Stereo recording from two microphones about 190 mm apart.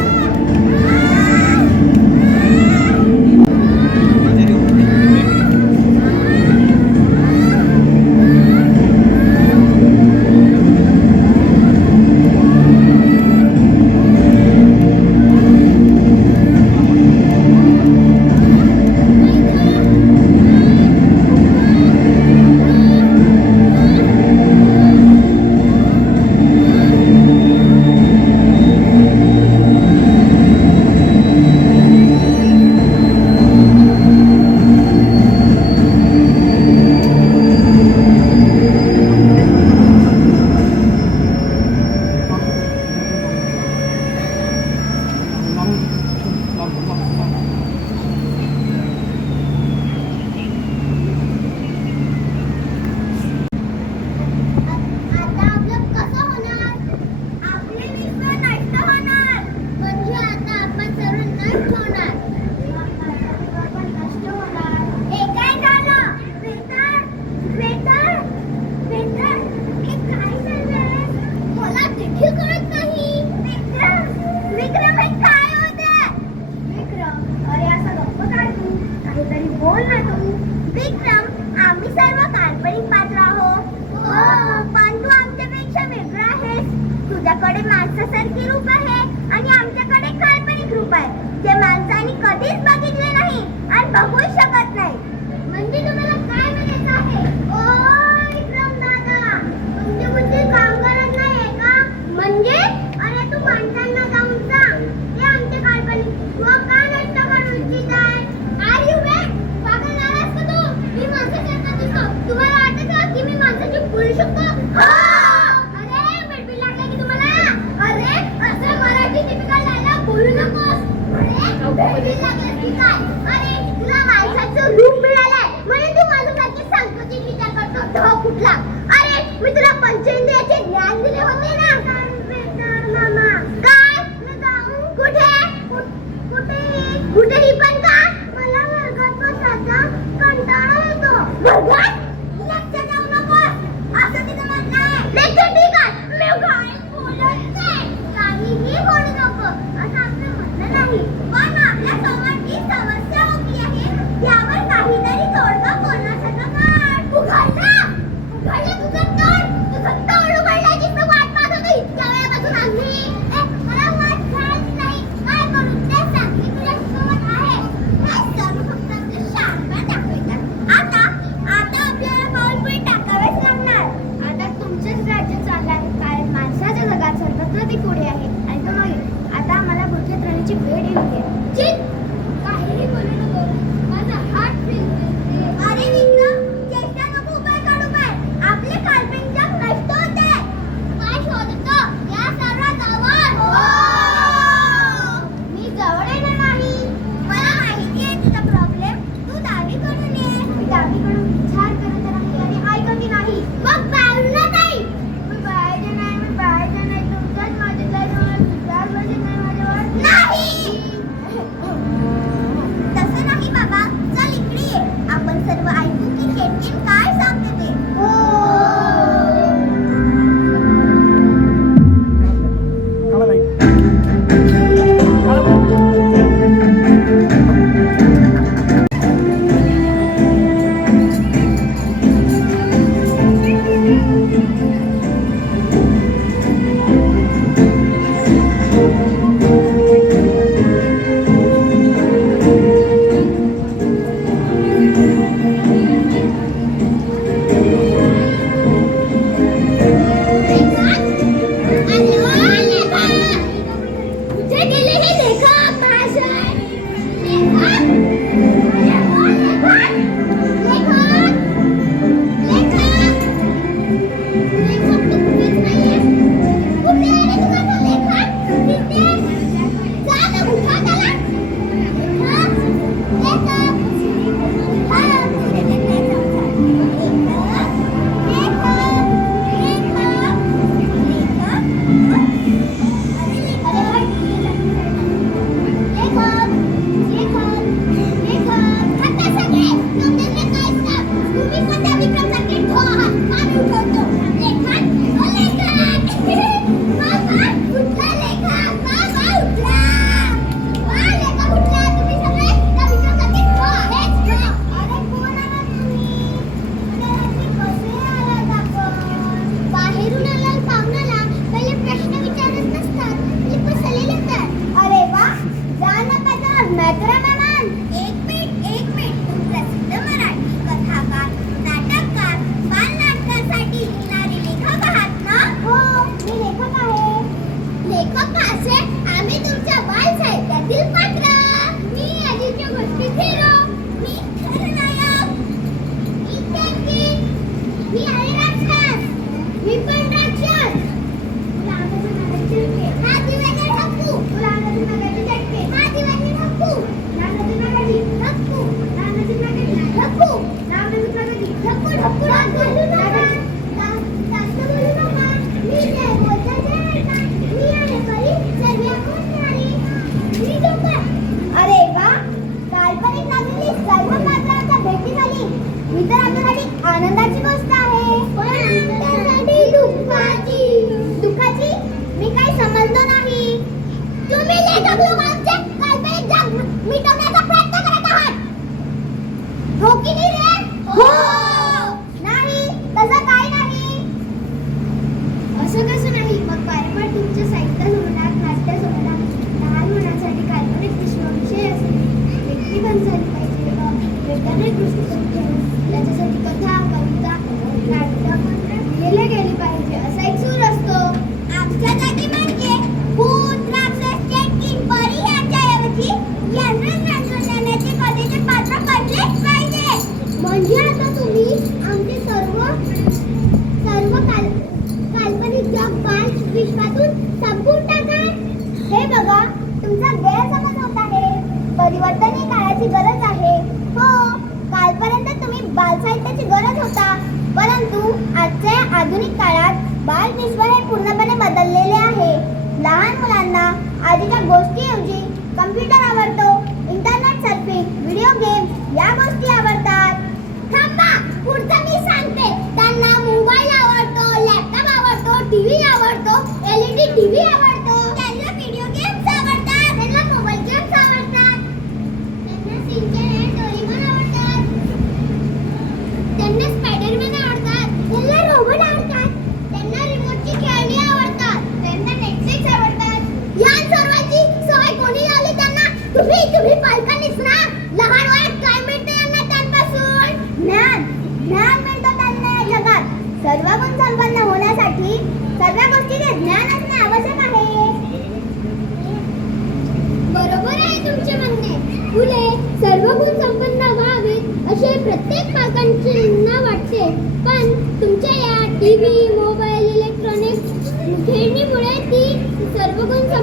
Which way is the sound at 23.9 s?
50° left (ahead or behind).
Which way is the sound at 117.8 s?
65° left (ahead or behind).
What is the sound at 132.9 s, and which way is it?
Children playing, 65° left (ahead or behind).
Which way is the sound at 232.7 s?
50° left (ahead or behind).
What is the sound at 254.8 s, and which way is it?
Music, 50° left (ahead or behind).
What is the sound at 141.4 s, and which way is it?
Dog, 65° left (ahead or behind).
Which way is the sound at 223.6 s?
55° left (ahead or behind).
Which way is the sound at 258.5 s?
45° left (ahead or behind).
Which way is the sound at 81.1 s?
50° left (ahead or behind).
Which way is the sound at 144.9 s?
65° left (ahead or behind).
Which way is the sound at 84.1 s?
50° left (ahead or behind).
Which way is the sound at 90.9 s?
55° left (ahead or behind).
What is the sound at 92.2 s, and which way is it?
Children playing, 55° left (ahead or behind).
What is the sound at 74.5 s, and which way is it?
Children playing, 55° left (ahead or behind).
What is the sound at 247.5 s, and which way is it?
Music, 45° left (ahead or behind).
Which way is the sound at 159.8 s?
60° left (ahead or behind).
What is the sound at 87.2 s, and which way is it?
Vehicle, 55° left (ahead or behind).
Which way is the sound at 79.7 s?
55° left (ahead or behind).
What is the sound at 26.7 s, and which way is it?
Music, 50° left (ahead or behind).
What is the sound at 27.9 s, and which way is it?
Vehicle, 50° left (ahead or behind).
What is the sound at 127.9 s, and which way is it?
Children playing, 65° left (ahead or behind).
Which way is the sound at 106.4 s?
60° left (ahead or behind).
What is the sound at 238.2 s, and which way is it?
Music, 45° left (ahead or behind).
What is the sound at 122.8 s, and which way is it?
Children playing, 65° left (ahead or behind).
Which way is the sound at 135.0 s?
65° left (ahead or behind).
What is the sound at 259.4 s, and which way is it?
Music, 50° left (ahead or behind).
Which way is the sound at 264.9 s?
50° left (ahead or behind).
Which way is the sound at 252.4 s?
5° right (ahead or behind).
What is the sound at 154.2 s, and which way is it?
Children playing, 60° left (ahead or behind).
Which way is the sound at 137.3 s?
60° left (ahead or behind).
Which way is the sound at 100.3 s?
65° left (ahead or behind).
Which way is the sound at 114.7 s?
60° left (ahead or behind).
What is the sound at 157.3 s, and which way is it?
Children playing, 15° right (ahead or behind).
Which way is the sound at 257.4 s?
45° left (ahead or behind).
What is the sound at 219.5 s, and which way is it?
Music, 60° left (ahead or behind).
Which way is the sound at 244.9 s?
45° left (ahead or behind).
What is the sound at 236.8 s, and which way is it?
Music, 45° left (ahead or behind).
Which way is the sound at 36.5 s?
45° left (ahead or behind).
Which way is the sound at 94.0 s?
55° left (ahead or behind).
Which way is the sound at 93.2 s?
50° left (ahead or behind).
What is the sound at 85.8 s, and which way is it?
Children playing, 55° left (ahead or behind).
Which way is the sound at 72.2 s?
Centre (ahead or behind).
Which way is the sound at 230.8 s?
45° left (ahead or behind).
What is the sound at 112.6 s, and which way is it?
Children playing, 70° left (ahead or behind).